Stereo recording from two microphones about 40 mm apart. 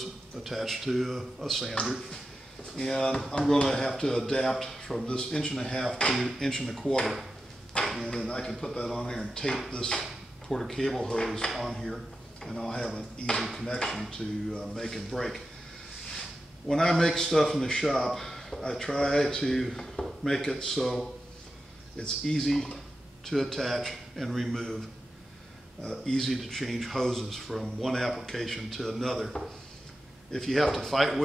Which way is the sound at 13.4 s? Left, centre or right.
Centre.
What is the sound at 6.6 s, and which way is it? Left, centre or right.
A man's voice, centre.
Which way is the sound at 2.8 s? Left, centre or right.
Centre.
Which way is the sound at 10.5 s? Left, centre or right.
Centre.